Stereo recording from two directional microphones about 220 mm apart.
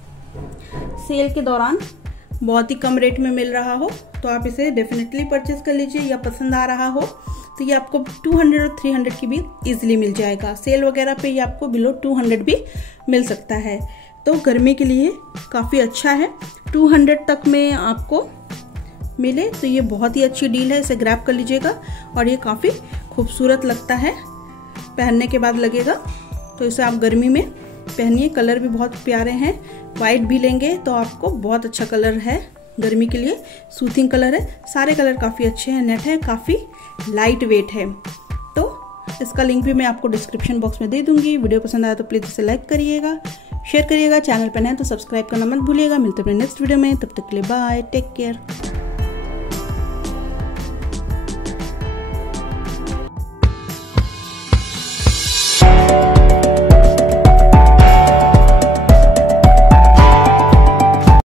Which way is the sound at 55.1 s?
Centre (ahead or behind).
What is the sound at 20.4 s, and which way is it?
A woman's voice, 40° left (ahead or behind).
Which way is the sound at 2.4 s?
40° left (ahead or behind).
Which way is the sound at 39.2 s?
35° left (ahead or behind).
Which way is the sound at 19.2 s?
40° left (ahead or behind).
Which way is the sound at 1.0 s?
25° left (ahead or behind).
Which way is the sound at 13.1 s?
45° left (ahead or behind).